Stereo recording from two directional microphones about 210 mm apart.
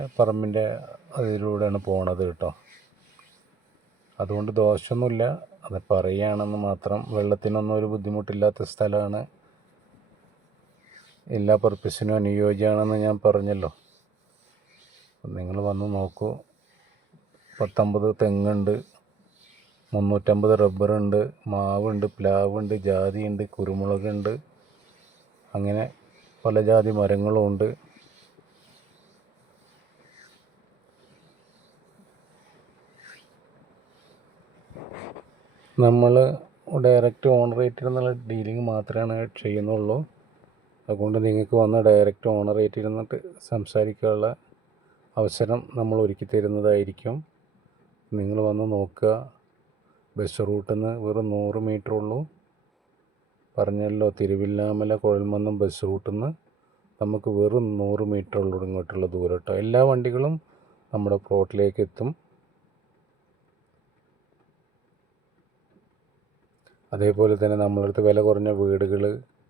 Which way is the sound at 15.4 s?
15° right (ahead or behind).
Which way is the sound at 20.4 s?
10° right (ahead or behind).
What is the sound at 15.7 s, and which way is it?
Speech, 30° right (ahead or behind).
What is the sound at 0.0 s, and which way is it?
Speech, 15° right (ahead or behind).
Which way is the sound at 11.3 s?
10° right (ahead or behind).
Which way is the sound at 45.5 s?
25° right (ahead or behind).